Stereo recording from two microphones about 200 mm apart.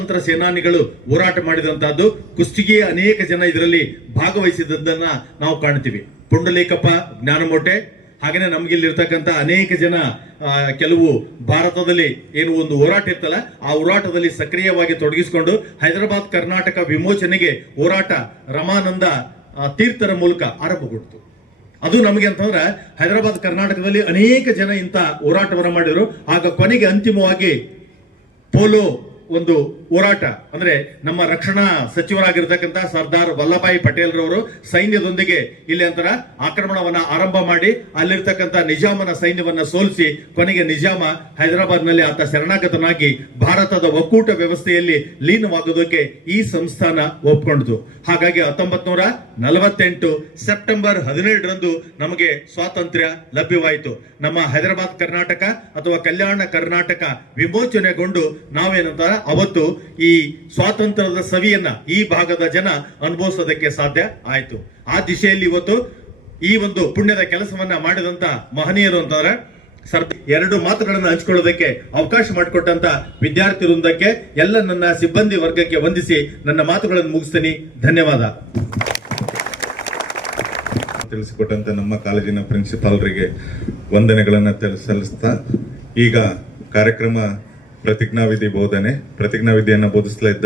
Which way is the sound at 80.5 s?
55° left (ahead or behind).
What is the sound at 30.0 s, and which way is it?
A man's voice, 45° left (ahead or behind).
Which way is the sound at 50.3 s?
65° left (ahead or behind).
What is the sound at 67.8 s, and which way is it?
A man's voice, 70° left (ahead or behind).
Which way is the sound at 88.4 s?
65° left (ahead or behind).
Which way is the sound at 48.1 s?
45° left (ahead or behind).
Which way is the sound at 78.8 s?
55° left (ahead or behind).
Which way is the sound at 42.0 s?
45° left (ahead or behind).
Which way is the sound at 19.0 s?
45° left (ahead or behind).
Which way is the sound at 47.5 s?
70° left (ahead or behind).